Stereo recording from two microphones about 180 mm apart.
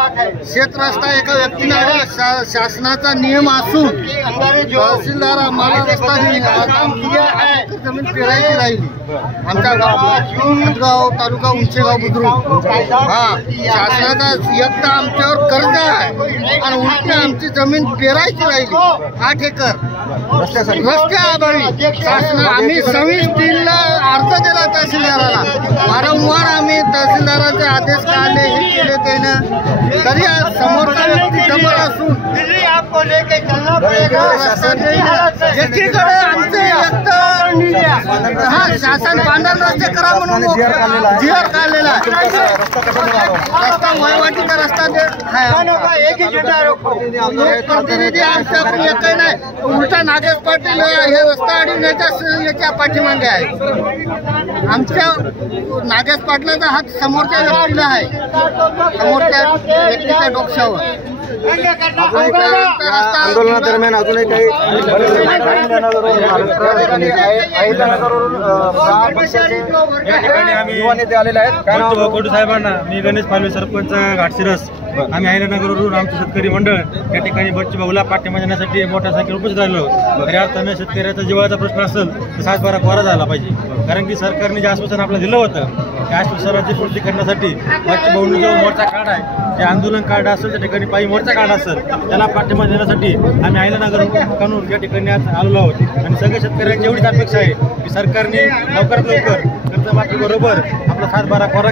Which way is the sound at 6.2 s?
20° right (ahead or behind).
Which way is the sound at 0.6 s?
5° right (ahead or behind).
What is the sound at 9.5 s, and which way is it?
Speech, centre (ahead or behind).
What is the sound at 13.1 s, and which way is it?
Speech, 5° left (ahead or behind).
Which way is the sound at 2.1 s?
Centre (ahead or behind).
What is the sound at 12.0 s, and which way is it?
Speech, 20° right (ahead or behind).